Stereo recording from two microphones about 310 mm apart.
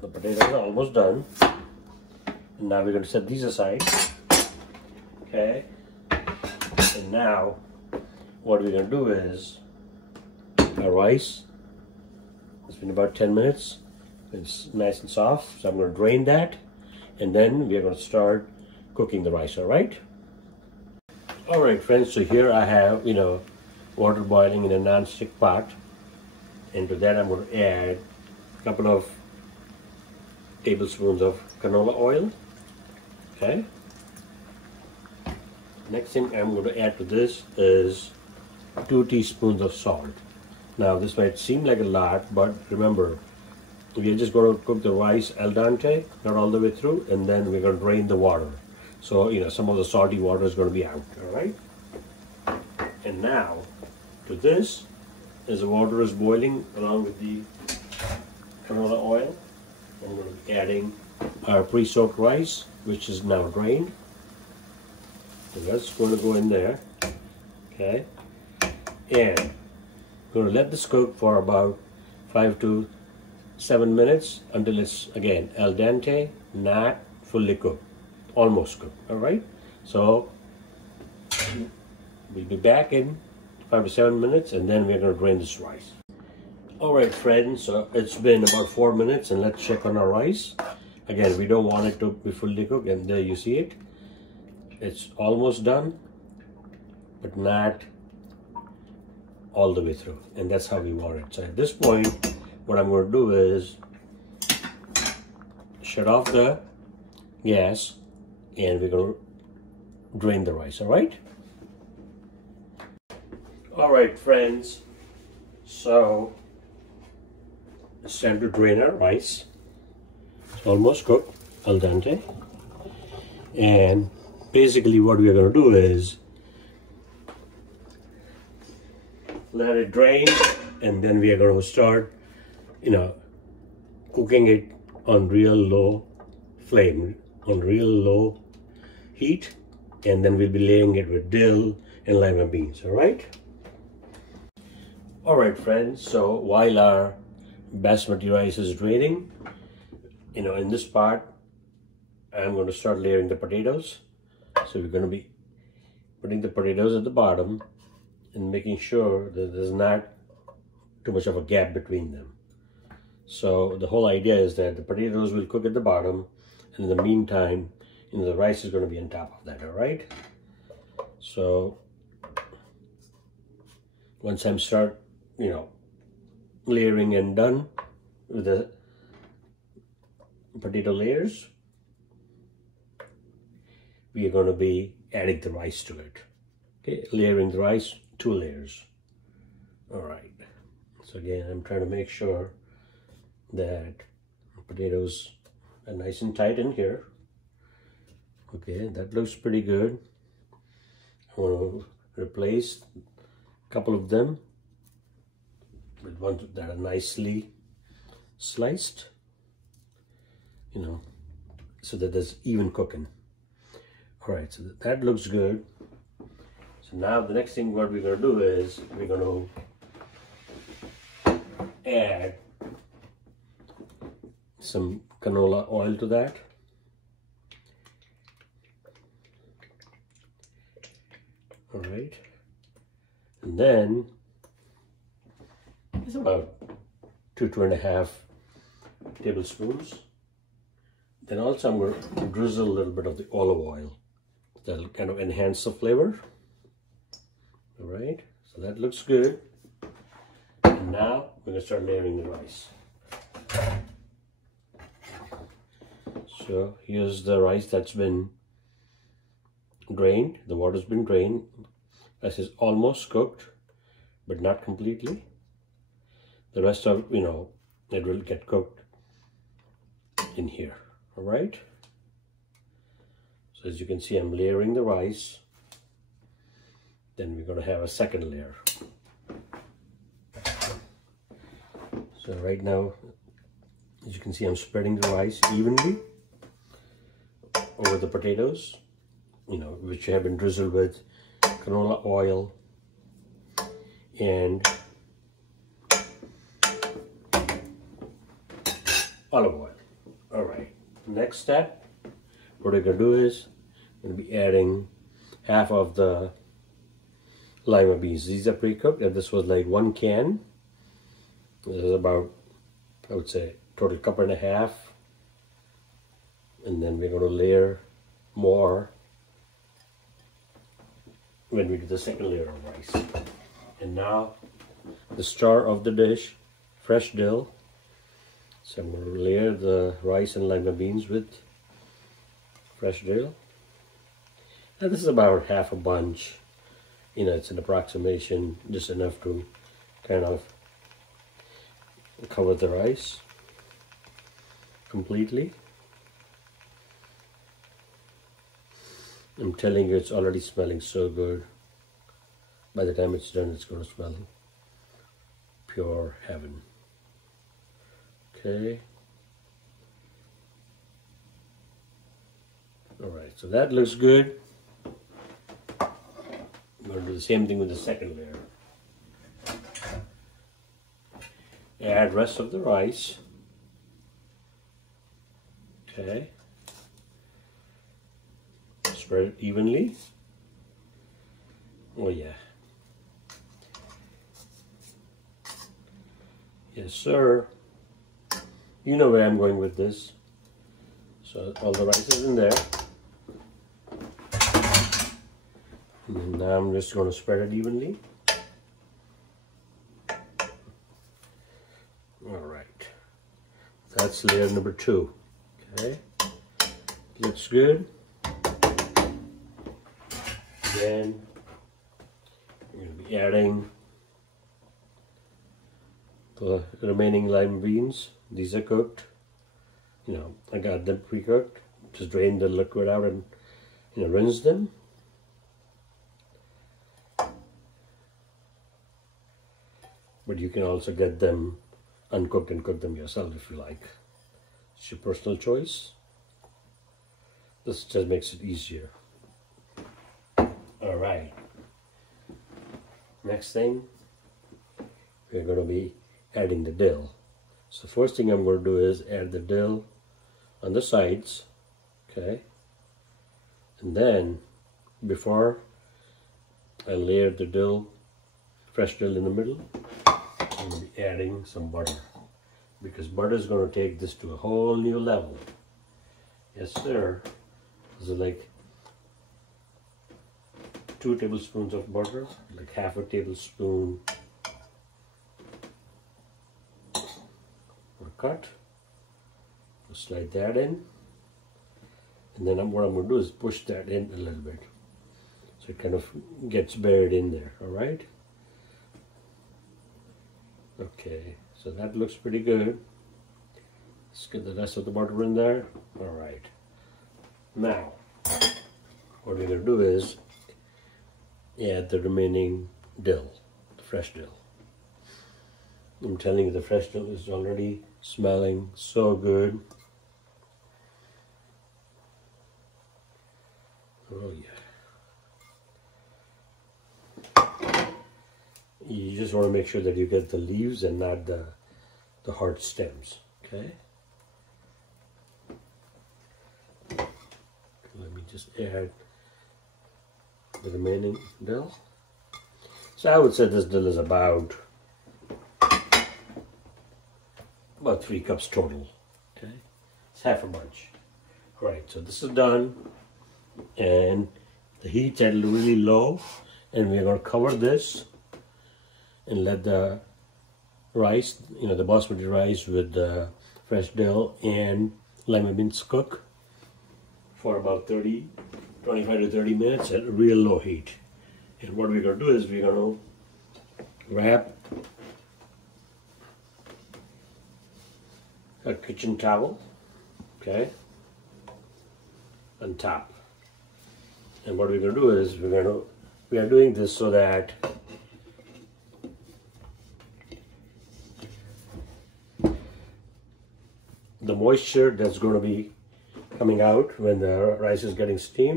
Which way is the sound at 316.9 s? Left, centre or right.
Centre.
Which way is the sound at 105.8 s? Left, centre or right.
Left.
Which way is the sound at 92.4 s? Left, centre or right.
Centre.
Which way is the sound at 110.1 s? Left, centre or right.
Centre.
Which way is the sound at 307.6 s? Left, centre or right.
Centre.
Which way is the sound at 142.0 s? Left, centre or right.
Left.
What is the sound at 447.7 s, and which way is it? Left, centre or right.
Speech, centre.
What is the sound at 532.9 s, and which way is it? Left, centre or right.
Speech, centre.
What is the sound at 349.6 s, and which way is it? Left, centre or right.
Speech, centre.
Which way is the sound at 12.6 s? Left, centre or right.
Centre.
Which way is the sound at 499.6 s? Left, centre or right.
Centre.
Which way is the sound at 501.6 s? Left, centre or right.
Centre.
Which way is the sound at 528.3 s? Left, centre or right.
Centre.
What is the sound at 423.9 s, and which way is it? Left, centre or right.
Speech, centre.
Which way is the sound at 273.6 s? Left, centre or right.
Centre.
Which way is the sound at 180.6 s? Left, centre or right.
Centre.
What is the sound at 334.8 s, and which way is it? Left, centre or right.
Speech, centre.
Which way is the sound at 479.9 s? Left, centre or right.
Centre.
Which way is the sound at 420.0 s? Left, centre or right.
Centre.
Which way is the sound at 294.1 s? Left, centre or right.
Centre.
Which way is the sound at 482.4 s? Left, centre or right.
Centre.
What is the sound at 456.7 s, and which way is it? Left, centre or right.
Speech, centre.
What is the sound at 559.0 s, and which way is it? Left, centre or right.
Speech, left.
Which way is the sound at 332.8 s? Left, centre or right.
Centre.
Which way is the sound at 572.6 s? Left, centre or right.
Centre.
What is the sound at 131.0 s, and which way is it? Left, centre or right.
A man's voice, left.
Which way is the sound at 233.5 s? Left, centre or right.
Centre.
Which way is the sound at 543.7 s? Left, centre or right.
Left.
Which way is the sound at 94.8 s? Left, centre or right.
Centre.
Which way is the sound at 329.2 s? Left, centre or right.
Centre.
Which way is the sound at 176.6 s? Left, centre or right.
Centre.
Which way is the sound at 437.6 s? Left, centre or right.
Centre.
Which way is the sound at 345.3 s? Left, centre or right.
Centre.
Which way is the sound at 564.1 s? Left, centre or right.
Left.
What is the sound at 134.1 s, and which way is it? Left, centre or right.
Speech, left.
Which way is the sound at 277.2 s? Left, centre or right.
Centre.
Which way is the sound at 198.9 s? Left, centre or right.
Centre.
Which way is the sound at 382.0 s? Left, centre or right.
Centre.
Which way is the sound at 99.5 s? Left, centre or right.
Centre.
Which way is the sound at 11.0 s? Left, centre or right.
Centre.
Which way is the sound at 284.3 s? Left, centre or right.
Centre.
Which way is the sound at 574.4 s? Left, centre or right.
Centre.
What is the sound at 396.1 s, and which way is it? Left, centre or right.
Speech, centre.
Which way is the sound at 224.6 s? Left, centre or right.
Centre.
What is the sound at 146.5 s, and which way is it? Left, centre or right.
Speech, centre.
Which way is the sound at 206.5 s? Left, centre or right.
Centre.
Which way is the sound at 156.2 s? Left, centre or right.
Centre.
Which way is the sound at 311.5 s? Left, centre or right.
Centre.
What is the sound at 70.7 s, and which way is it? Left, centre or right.
Cutlery, centre.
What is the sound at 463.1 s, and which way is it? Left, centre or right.
Speech, centre.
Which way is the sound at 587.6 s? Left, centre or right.
Centre.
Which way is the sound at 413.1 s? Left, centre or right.
Centre.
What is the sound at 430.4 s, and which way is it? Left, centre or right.
Speech, centre.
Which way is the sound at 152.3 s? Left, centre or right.
Centre.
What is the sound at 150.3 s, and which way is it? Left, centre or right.
Speech, centre.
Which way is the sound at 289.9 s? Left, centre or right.
Centre.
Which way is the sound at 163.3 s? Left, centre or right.
Centre.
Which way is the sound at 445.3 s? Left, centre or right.
Centre.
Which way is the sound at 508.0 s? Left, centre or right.
Centre.